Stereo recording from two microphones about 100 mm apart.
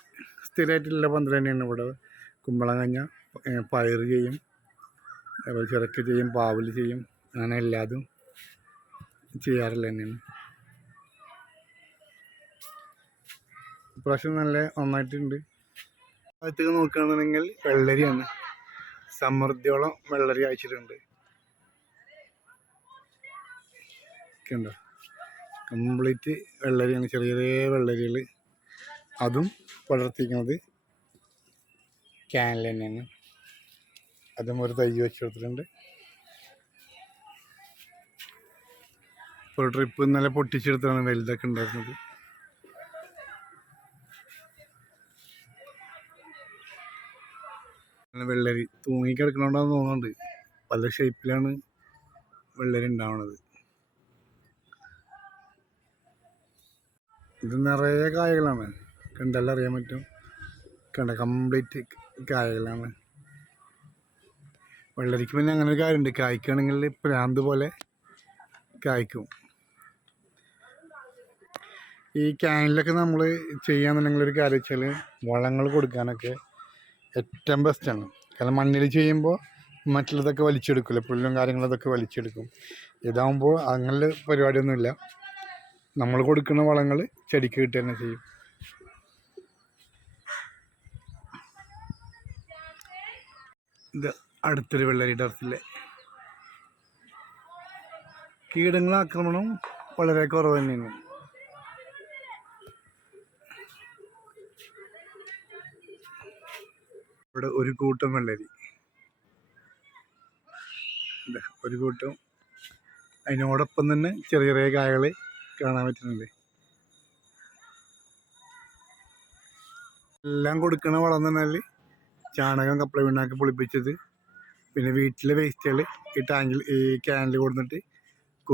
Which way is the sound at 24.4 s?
25° right (ahead or behind).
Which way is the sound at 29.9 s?
35° left (ahead or behind).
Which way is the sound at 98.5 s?
40° right (ahead or behind).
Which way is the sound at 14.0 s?
25° right (ahead or behind).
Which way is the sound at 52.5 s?
35° right (ahead or behind).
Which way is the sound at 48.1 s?
10° right (ahead or behind).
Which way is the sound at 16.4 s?
30° right (ahead or behind).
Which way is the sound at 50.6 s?
30° right (ahead or behind).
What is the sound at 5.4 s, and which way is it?
Speech, 25° right (ahead or behind).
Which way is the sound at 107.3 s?
20° right (ahead or behind).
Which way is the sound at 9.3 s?
20° right (ahead or behind).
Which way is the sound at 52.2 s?
50° right (ahead or behind).